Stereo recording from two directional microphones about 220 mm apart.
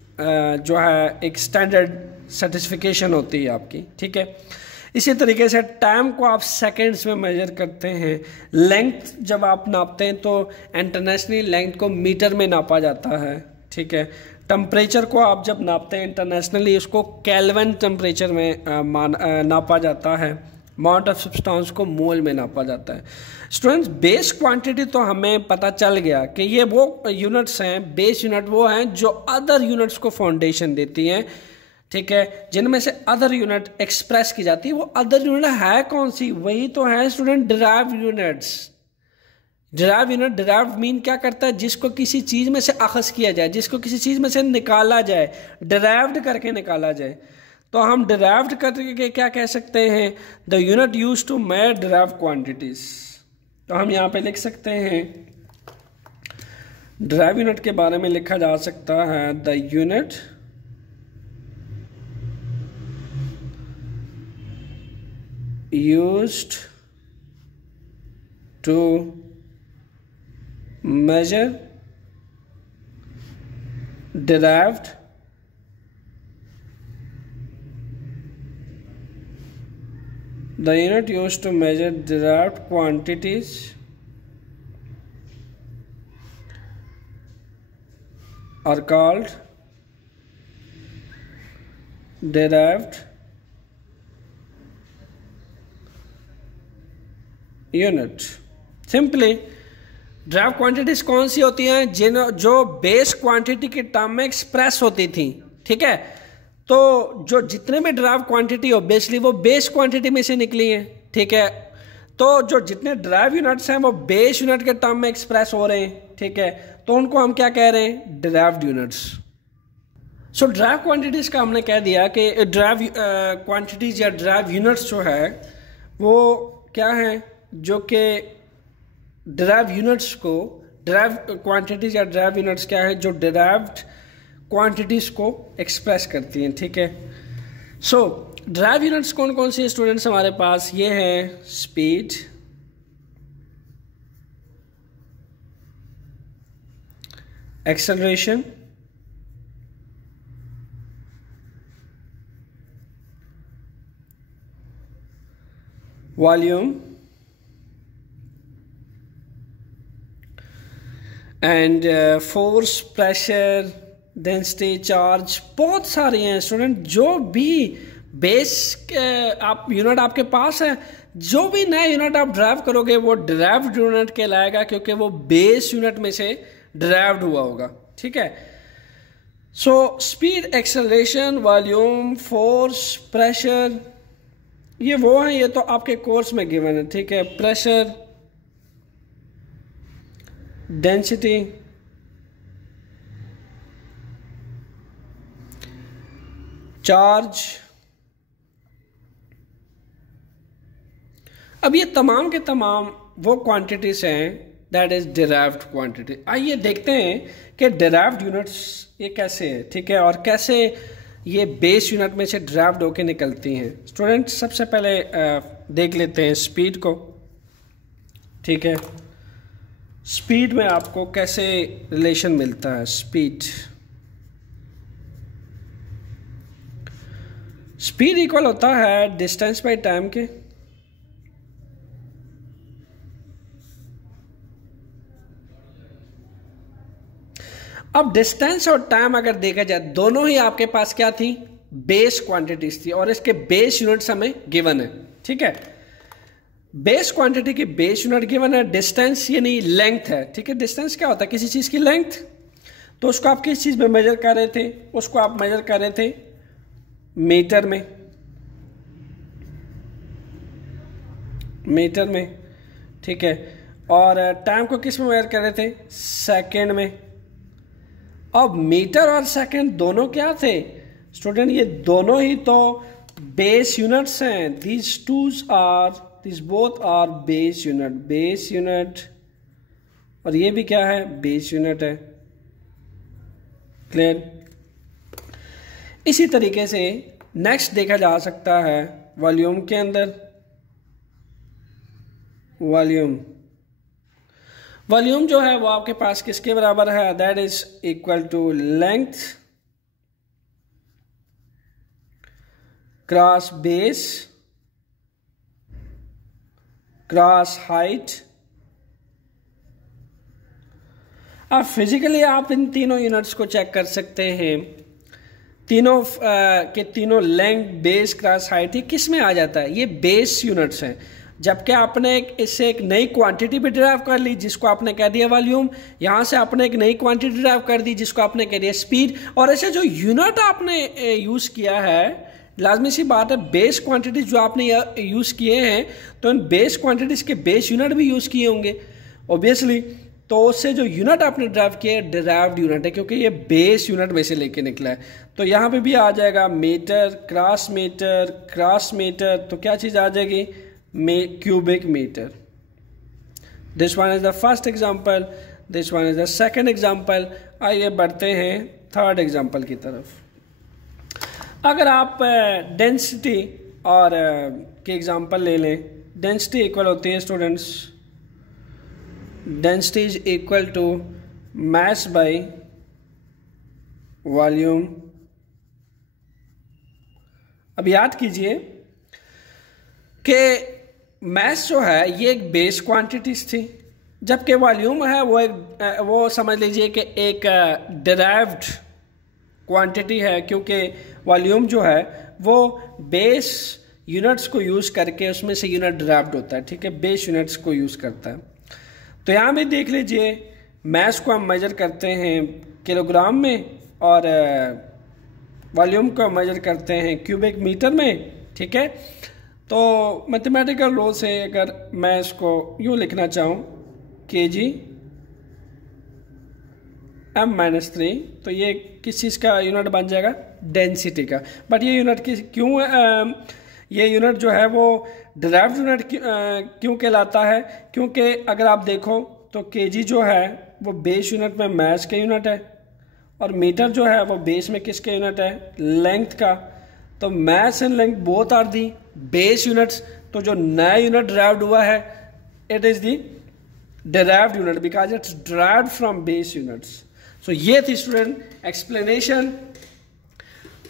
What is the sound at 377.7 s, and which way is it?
Speech, 45° left (ahead or behind).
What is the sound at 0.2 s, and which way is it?
A woman's voice, 45° left (ahead or behind).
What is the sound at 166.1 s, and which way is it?
Speech, 45° left (ahead or behind).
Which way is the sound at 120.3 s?
50° left (ahead or behind).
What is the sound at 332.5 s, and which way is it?
A man's voice, 50° left (ahead or behind).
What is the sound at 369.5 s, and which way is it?
Speech, 45° left (ahead or behind).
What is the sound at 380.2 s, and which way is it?
Speech, 45° left (ahead or behind).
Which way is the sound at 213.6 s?
45° left (ahead or behind).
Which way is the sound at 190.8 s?
40° left (ahead or behind).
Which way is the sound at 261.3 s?
40° left (ahead or behind).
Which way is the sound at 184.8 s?
45° left (ahead or behind).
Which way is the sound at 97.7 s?
40° left (ahead or behind).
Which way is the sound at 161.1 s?
55° left (ahead or behind).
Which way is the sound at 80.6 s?
40° left (ahead or behind).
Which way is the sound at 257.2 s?
45° left (ahead or behind).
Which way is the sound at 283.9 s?
40° left (ahead or behind).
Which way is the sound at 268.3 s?
40° left (ahead or behind).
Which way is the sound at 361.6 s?
40° left (ahead or behind).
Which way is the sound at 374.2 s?
45° left (ahead or behind).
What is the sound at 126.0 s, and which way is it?
Speech, 40° left (ahead or behind).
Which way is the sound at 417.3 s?
45° left (ahead or behind).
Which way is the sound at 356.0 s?
45° left (ahead or behind).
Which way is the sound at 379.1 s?
45° left (ahead or behind).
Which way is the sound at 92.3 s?
40° left (ahead or behind).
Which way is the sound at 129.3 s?
45° left (ahead or behind).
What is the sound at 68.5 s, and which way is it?
Speech, 40° left (ahead or behind).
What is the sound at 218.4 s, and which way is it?
Speech, 40° left (ahead or behind).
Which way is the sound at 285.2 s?
40° left (ahead or behind).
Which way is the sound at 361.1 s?
45° left (ahead or behind).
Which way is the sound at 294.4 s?
50° left (ahead or behind).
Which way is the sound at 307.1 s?
45° left (ahead or behind).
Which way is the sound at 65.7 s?
40° left (ahead or behind).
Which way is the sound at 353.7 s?
45° left (ahead or behind).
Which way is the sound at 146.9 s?
50° left (ahead or behind).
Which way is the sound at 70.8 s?
40° left (ahead or behind).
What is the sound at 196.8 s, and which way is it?
A woman's voice, 45° left (ahead or behind).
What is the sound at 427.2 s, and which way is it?
Speech, 45° left (ahead or behind).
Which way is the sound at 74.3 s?
40° left (ahead or behind).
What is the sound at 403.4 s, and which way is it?
A man's voice, 45° left (ahead or behind).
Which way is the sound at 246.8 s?
45° left (ahead or behind).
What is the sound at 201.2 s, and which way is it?
A woman's voice, 45° left (ahead or behind).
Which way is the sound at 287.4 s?
45° left (ahead or behind).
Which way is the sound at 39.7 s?
50° left (ahead or behind).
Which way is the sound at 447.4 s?
50° left (ahead or behind).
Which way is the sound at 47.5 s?
55° left (ahead or behind).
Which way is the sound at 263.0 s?
40° left (ahead or behind).